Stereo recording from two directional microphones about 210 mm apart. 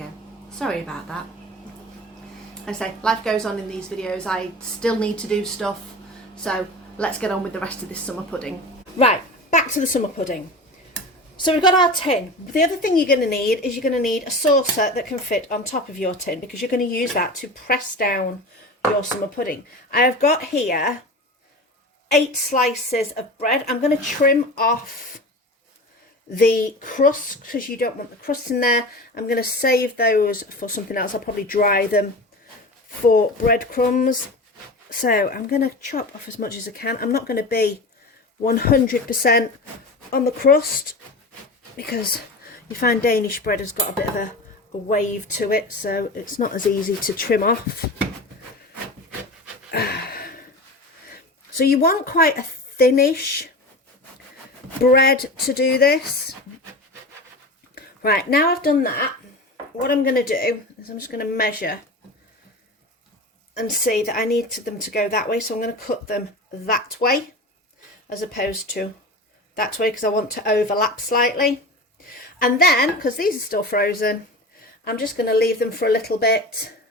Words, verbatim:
Sorry about that. I say, life goes on in these videos. I still need to do stuff, so let's get on with the rest of this summer pudding. Right, back to the summer pudding. So we've got our tin. The other thing you're going to need is you're going to need a saucer that can fit on top of your tin, because you're going to use that to press down your summer pudding. I have got here eight slices of bread. I'm going to trim off the crust because you don't want the crust in there. I'm going to save those for something else. I'll probably dry them for breadcrumbs. So I'm going to chop off as much as I can. I'm not going to be one hundred percent on the crust because you find Danish bread has got a bit of a, a wave to it, so it's not as easy to trim off. So you want quite a thinnish bread to do this. Right, now I've done that, what I'm going to do is I'm just going to measure and see that I need them to go that way, so I'm going to cut them that way as opposed to that way because I want to overlap slightly. And then, because these are still frozen, I'm just going to leave them for a little bit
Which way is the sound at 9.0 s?
35° left (ahead or behind).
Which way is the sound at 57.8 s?
45° left (ahead or behind).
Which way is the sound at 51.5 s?
45° left (ahead or behind).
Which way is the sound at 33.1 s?
45° left (ahead or behind).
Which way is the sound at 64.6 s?
45° left (ahead or behind).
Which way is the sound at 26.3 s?
45° left (ahead or behind).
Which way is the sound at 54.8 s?
45° left (ahead or behind).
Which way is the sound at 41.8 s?
45° left (ahead or behind).